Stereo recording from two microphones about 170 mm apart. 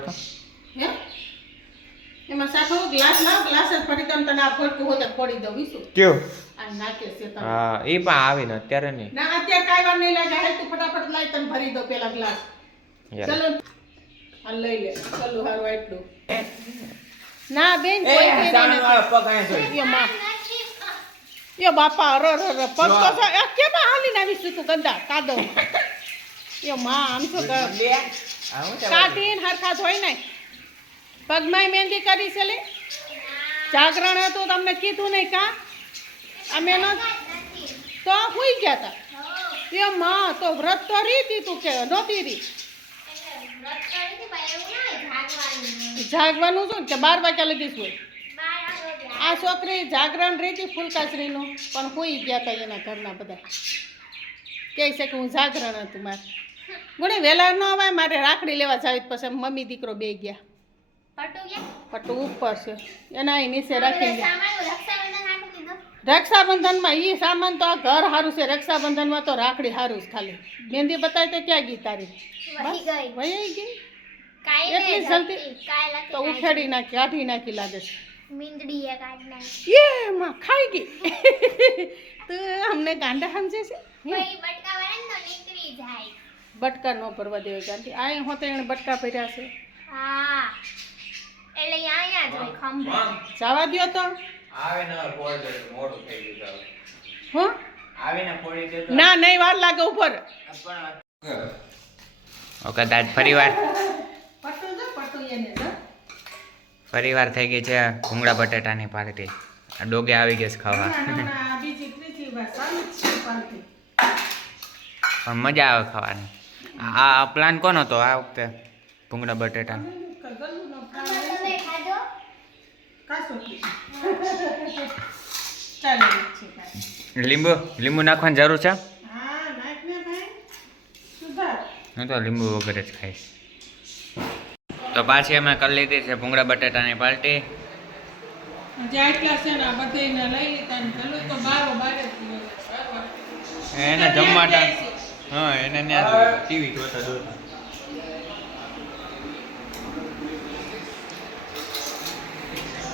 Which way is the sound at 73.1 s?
5° right (ahead or behind).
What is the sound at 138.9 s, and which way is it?
A woman's voice, 40° right (ahead or behind).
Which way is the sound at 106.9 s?
5° right (ahead or behind).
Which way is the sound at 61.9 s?
5° right (ahead or behind).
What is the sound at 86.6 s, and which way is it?
A woman's voice, 5° right (ahead or behind).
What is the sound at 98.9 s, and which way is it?
Speech, 5° right (ahead or behind).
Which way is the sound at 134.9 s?
Centre (ahead or behind).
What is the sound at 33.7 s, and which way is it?
A woman's voice, 5° left (ahead or behind).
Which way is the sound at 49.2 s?
Centre (ahead or behind).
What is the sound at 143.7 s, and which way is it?
A man's voice, 5° right (ahead or behind).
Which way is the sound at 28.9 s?
5° left (ahead or behind).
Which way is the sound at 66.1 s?
5° right (ahead or behind).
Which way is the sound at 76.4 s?
5° right (ahead or behind).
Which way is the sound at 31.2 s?
5° left (ahead or behind).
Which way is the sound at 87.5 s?
10° right (ahead or behind).